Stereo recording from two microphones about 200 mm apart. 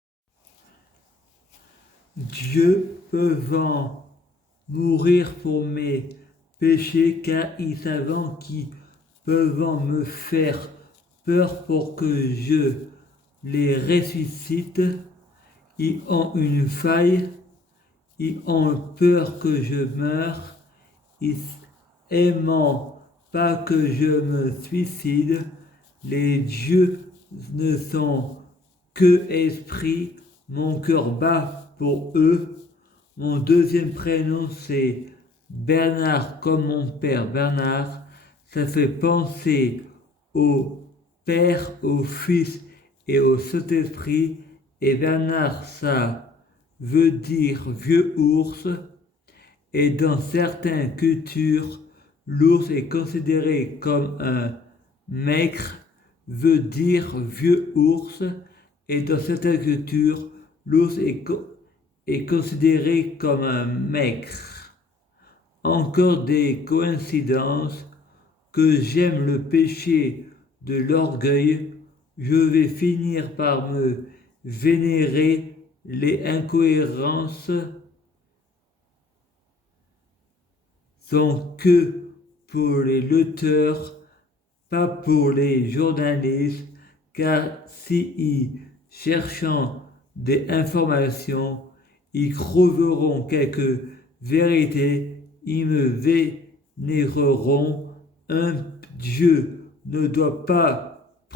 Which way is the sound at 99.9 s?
50° left (ahead or behind).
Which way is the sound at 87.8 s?
50° left (ahead or behind).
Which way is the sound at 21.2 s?
50° left (ahead or behind).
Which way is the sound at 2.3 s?
50° left (ahead or behind).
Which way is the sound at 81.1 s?
50° left (ahead or behind).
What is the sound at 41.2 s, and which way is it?
A man's voice, 50° left (ahead or behind).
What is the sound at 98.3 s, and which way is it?
Speech, 50° left (ahead or behind).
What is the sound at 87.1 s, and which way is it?
Speech, 50° left (ahead or behind).